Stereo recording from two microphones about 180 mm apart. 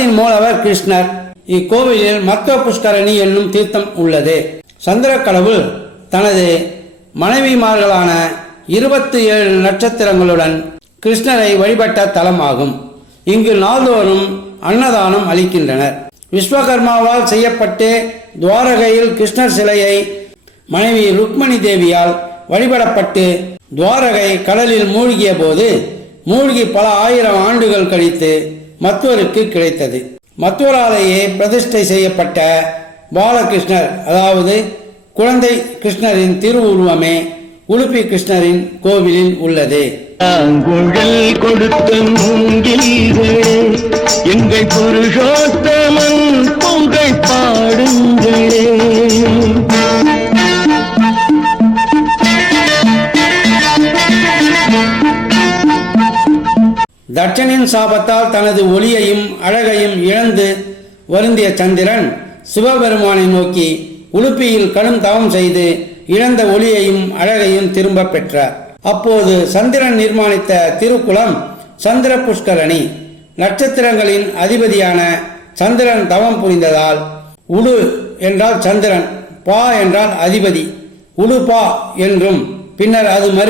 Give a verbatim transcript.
மூலவர் கிருஷ்ணர். இக்கோவிலில் மத்வ புஷ்கரணி என்னும் தீர்த்தம் உள்ளது. சந்திர கடவுள் தனது மனைவிமார்களான இருபத்தி ஏழு நட்சத்திரங்களுடன் கிருஷ்ணரை வழிபட்ட தலமாகும். இங்கு நாள்தோறும் அன்னதானம் அளிக்கின்றனர். விஸ்வகர்மாவால் செய்யப்பட்டு துவாரகையில் கிருஷ்ணர் சிலையை மனைவி ருக்மணி தேவியால் வழிபடப்பட்டு துவாரகை கடலில் மூழ்கிய போது மூழ்கி பல ஆயிரம் ஆண்டுகள் கழித்து மத்வருக்கு கிடைத்தது. மத்வராலேயே பிரதிஷ்டை செய்யப்பட்ட பாலகிருஷ்ணர், அதாவது குழந்தை கிருஷ்ணரின் திருவுருவமே உடுப்பி கிருஷ்ணரின் கோவிலில் உள்ளது. கொடுத்த எங்கள் புருஷோத்தமன் புகழ் பாடுங்களே. தட்சனின் சாபத்தால் தனது ஒளியையும் அழகையும் இழந்து வருந்திய சந்திரன் சிவபெருமானை நோக்கி உடுப்பியில் கடும் தவம் செய்து இழந்த ஒளியையும் அழகையும் திரும்ப பெற்றார். அப்போது சந்திரன் நிர்மாணித்த திருக்குளம் சந்திர புஷ்கரணி. நட்சத்திரங்களின் அதிபதியான சந்திரன் தவம் புரிந்ததால் உடு என்றால் சந்திரன், பா என்றால் அதிபதி, உடுபா என்றும் பின்னர் அது மறு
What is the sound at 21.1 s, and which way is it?
A man's voice, 35° left (ahead or behind).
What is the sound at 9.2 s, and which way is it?
A man's voice, 35° left (ahead or behind).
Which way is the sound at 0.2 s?
30° left (ahead or behind).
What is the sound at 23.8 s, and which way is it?
Speech, 35° left (ahead or behind).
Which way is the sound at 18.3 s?
35° left (ahead or behind).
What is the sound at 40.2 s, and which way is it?
Music, centre (ahead or behind).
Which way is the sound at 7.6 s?
30° left (ahead or behind).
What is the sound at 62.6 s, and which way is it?
A man's voice, 40° left (ahead or behind).